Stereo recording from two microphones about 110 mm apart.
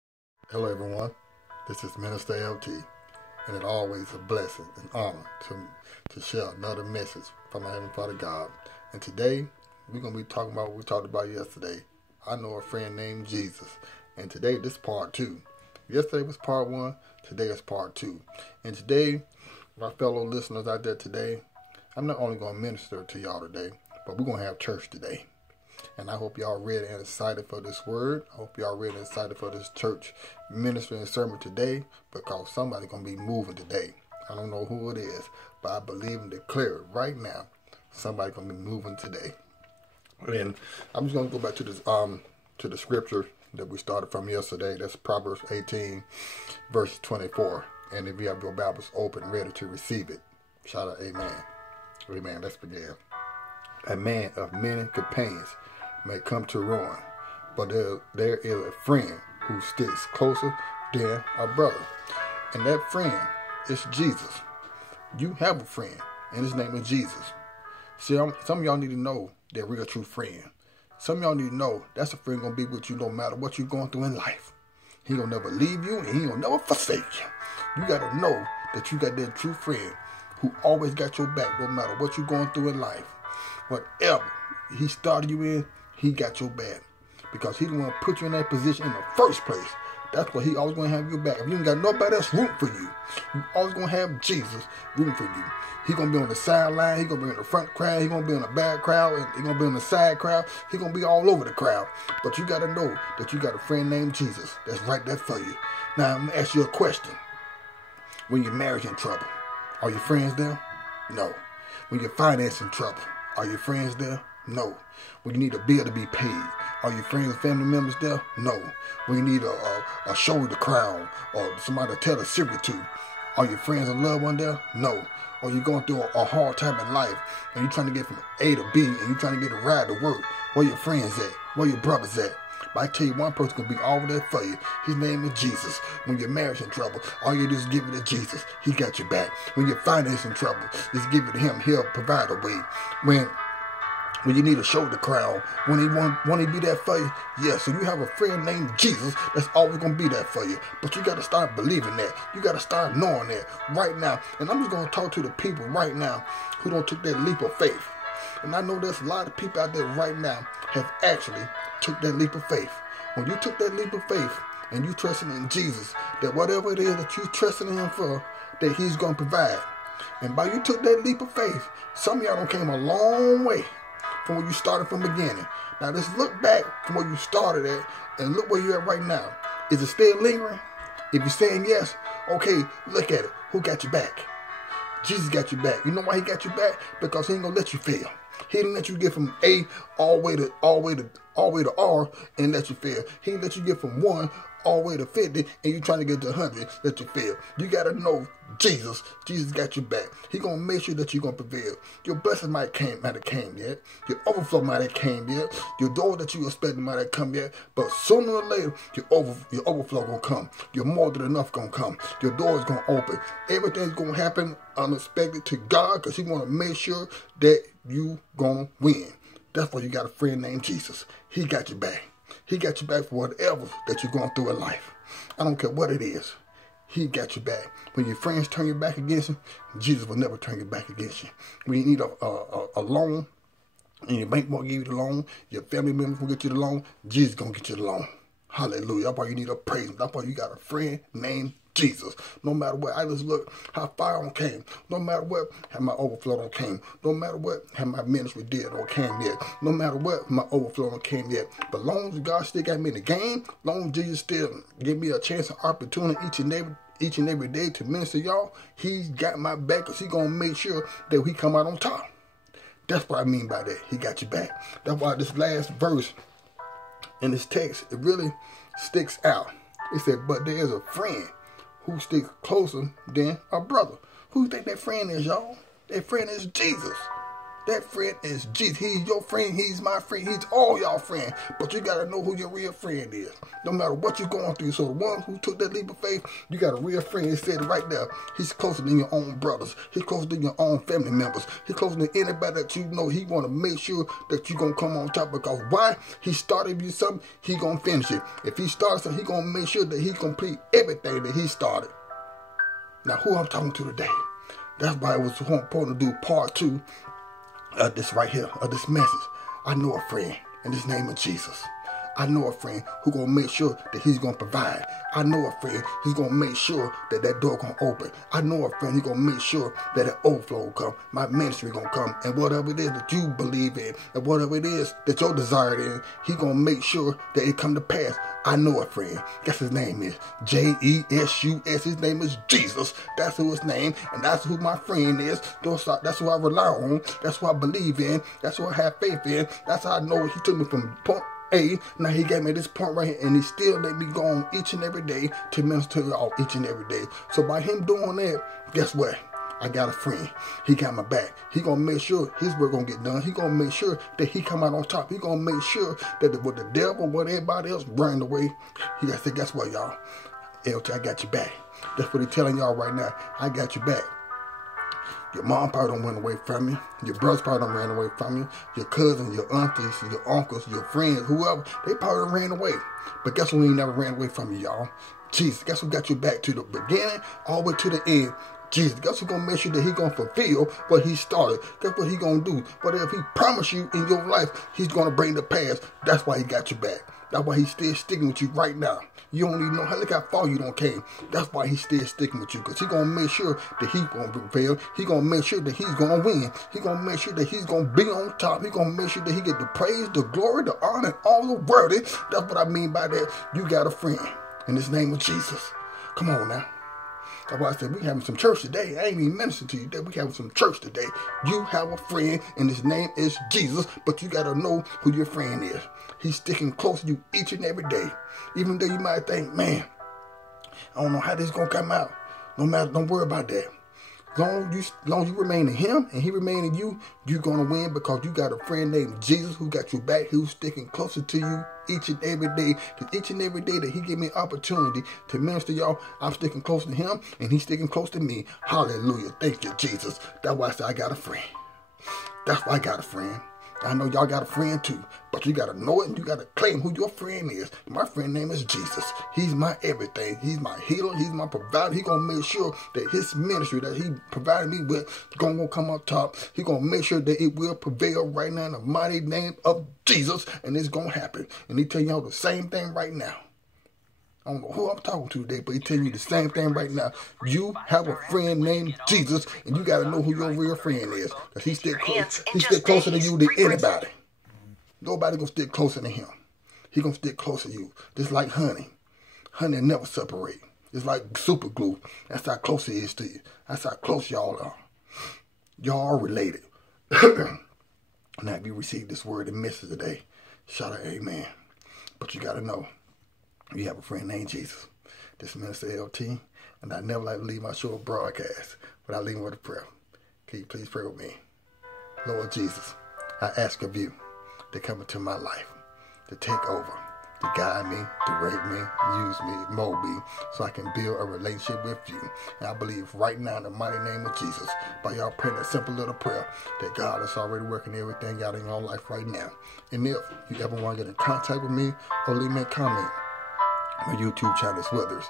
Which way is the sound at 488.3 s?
25° right (ahead or behind).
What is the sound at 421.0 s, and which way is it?
Speech, 30° right (ahead or behind).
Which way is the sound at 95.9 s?
25° right (ahead or behind).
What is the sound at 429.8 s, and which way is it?
Speech, 25° right (ahead or behind).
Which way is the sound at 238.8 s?
25° right (ahead or behind).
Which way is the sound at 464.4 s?
25° right (ahead or behind).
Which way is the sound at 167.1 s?
25° right (ahead or behind).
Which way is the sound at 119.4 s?
25° right (ahead or behind).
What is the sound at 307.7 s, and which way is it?
Speech, 25° right (ahead or behind).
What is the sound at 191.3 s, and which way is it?
Speech, 25° right (ahead or behind).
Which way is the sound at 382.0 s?
30° right (ahead or behind).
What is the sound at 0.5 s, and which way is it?
Speech, 25° right (ahead or behind).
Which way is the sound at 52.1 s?
20° right (ahead or behind).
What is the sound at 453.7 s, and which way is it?
A man's voice, 25° right (ahead or behind).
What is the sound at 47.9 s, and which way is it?
Speech, 20° right (ahead or behind).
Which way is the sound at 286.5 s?
20° right (ahead or behind).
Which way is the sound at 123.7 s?
25° right (ahead or behind).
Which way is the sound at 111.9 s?
25° right (ahead or behind).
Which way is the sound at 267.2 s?
20° right (ahead or behind).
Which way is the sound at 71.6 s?
25° right (ahead or behind).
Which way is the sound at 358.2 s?
30° right (ahead or behind).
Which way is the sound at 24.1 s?
25° right (ahead or behind).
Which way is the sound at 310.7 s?
25° right (ahead or behind).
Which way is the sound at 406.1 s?
25° right (ahead or behind).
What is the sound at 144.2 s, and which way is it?
Speech, 30° right (ahead or behind).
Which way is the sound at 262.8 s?
20° right (ahead or behind).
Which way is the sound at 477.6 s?
25° right (ahead or behind).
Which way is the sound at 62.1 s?
25° right (ahead or behind).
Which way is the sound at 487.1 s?
10° right (ahead or behind).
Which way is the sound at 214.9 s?
25° right (ahead or behind).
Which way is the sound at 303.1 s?
25° right (ahead or behind).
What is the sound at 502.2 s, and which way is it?
Speech, 30° right (ahead or behind).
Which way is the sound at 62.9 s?
30° right (ahead or behind).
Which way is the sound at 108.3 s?
25° right (ahead or behind).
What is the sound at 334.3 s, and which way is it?
Speech, 30° right (ahead or behind).